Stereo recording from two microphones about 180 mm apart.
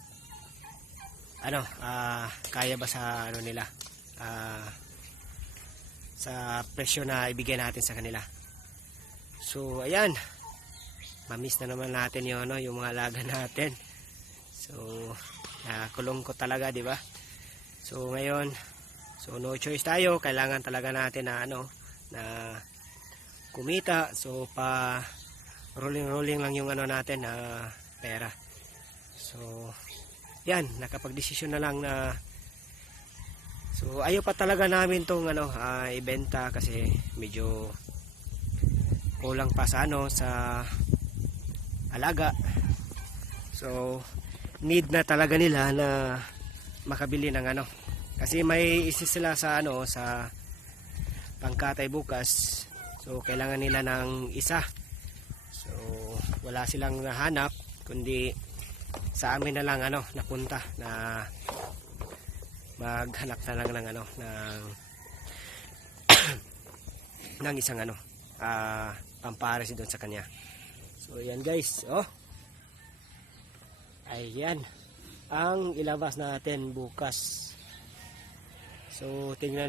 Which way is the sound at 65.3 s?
Centre (ahead or behind).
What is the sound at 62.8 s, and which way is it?
Speech, centre (ahead or behind).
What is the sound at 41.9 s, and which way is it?
Speech, centre (ahead or behind).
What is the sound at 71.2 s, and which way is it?
A man's voice, 25° right (ahead or behind).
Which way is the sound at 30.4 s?
Centre (ahead or behind).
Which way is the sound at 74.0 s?
30° right (ahead or behind).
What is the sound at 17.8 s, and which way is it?
Speech, centre (ahead or behind).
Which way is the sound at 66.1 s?
5° right (ahead or behind).